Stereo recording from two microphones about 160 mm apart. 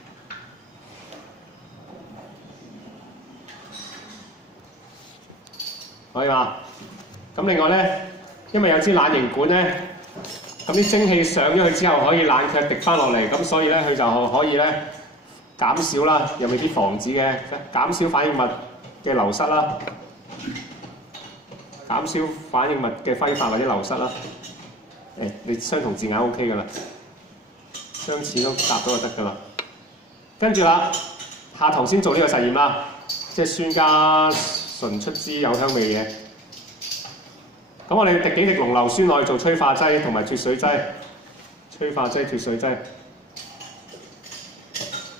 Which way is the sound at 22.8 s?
35° left (ahead or behind).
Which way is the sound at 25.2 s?
30° left (ahead or behind).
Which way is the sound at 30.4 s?
35° left (ahead or behind).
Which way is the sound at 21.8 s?
40° left (ahead or behind).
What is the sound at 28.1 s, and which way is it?
A man's voice, 35° left (ahead or behind).